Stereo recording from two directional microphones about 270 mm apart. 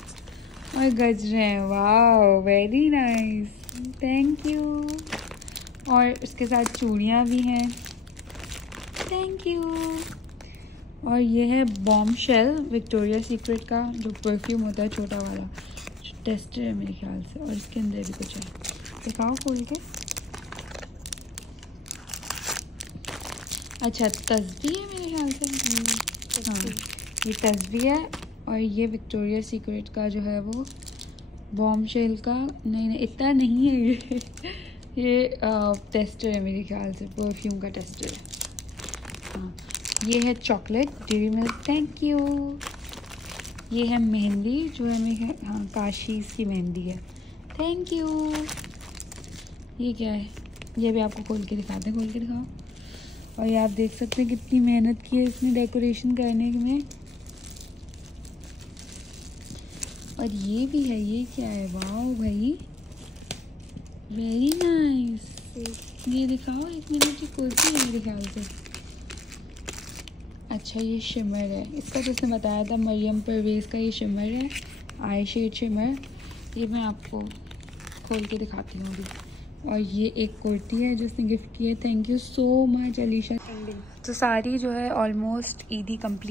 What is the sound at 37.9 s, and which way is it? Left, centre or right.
Crumpling, centre.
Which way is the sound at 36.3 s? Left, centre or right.
Right.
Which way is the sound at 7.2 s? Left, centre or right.
Centre.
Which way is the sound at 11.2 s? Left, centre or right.
Centre.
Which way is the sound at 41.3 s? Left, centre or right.
Centre.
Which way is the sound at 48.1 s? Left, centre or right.
Centre.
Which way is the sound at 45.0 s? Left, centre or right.
Right.